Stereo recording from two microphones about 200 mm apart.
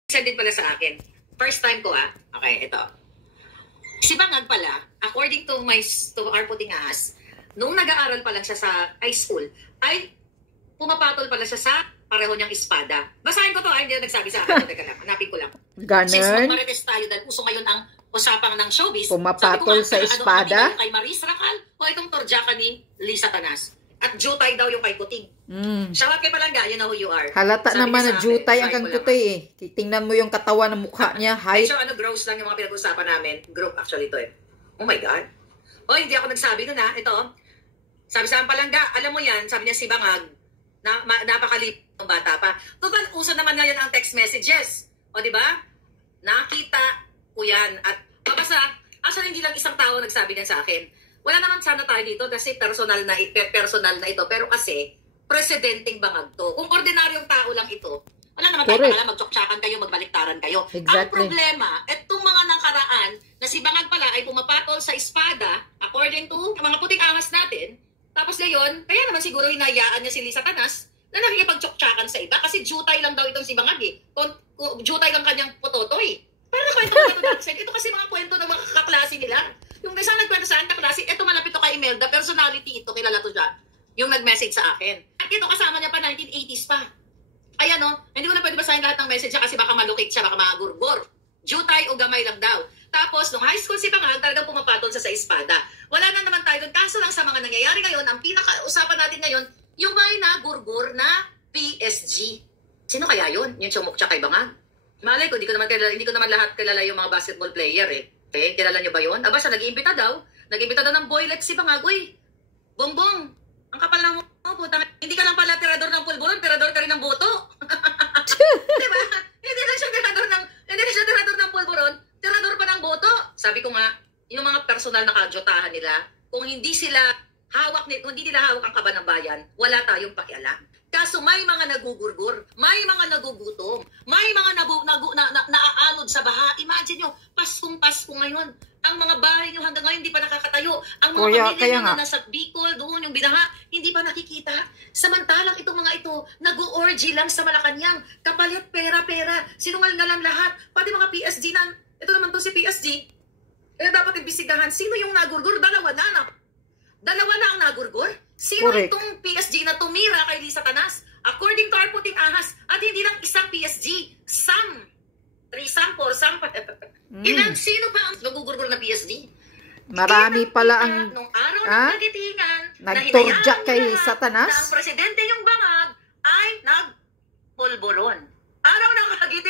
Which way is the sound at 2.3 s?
60° left (ahead or behind).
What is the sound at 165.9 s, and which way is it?
A woman's voice, 40° left (ahead or behind).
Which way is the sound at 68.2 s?
40° left (ahead or behind).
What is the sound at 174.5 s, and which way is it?
A woman's voice, 35° left (ahead or behind).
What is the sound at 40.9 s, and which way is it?
Speech, 50° left (ahead or behind).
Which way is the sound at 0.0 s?
45° left (ahead or behind).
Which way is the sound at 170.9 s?
35° left (ahead or behind).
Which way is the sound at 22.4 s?
55° left (ahead or behind).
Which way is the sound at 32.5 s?
50° left (ahead or behind).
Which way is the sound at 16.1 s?
60° left (ahead or behind).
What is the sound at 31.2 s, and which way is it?
Speech, 5° left (ahead or behind).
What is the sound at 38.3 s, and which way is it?
Speech, 50° left (ahead or behind).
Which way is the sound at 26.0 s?
50° left (ahead or behind).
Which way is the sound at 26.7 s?
65° left (ahead or behind).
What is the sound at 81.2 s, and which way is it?
A woman's voice, 60° left (ahead or behind).